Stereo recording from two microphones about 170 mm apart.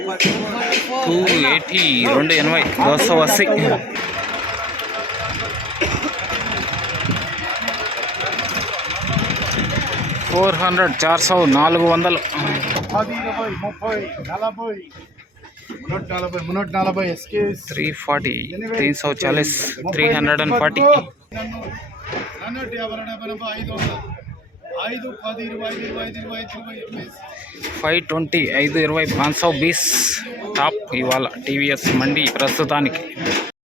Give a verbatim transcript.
two eighty రెండు ఎనభై dosa వసి four hundred చార్ సౌ నాలుగు వందలు త్రీ ఫార్టీ तीन सौ चालीस three hundred and forty five twenty ఐదు ఇరవై पाँच सौ बीस టాప్ ఇవాళ టీవీఎస్ మండి ప్రస్తుతానికి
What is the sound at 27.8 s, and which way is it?
Speech, 10° right (ahead or behind).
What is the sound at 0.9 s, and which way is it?
Speech, 5° right (ahead or behind).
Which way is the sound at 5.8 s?
30° right (ahead or behind).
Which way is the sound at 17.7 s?
10° right (ahead or behind).